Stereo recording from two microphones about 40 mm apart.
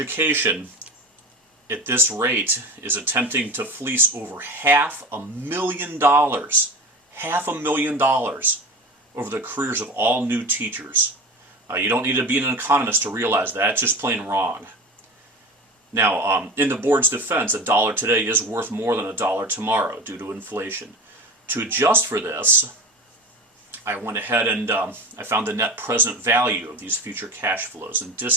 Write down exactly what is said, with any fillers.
Education at this rate is attempting to fleece over half a million dollars, half a million dollars over the careers of all new teachers. Uh, you don't need to be an economist to realize that. It's just plain wrong. Now, um, in the board's defense, a dollar today is worth more than a dollar tomorrow due to inflation. To adjust for this, I went ahead and um, I found the net present value of these future cash flows and discounted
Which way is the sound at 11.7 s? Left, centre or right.
Right.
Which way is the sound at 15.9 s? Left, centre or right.
Right.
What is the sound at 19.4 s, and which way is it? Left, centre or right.
Speech, right.